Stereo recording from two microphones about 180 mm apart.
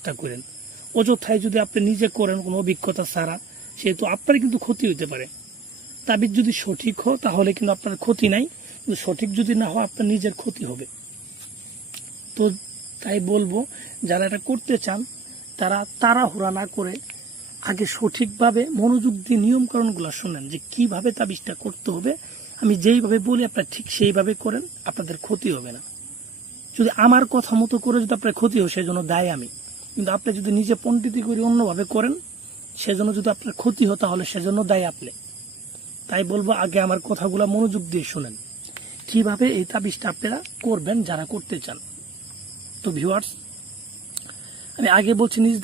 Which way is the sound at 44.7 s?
30° right (ahead or behind).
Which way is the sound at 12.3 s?
45° right (ahead or behind).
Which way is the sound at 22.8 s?
45° right (ahead or behind).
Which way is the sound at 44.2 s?
30° right (ahead or behind).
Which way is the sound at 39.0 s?
25° right (ahead or behind).